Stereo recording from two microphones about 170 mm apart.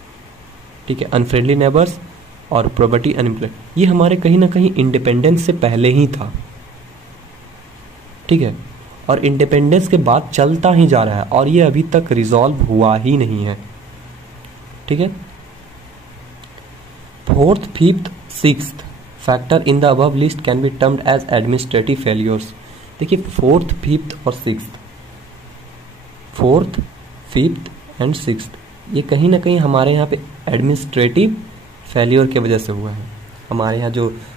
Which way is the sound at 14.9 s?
35° right (ahead or behind).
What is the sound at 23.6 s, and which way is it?
Speech, 40° right (ahead or behind).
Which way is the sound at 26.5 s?
30° right (ahead or behind).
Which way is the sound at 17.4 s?
35° right (ahead or behind).